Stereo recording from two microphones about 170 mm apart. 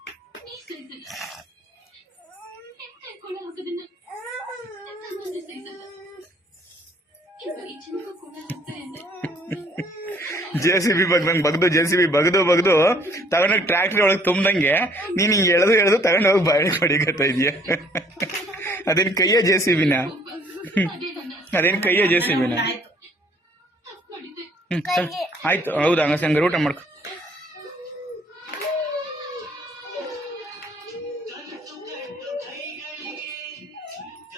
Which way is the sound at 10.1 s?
15° left (ahead or behind).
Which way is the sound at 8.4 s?
10° left (ahead or behind).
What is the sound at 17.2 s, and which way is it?
A man's voice, 15° left (ahead or behind).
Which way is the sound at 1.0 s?
Centre (ahead or behind).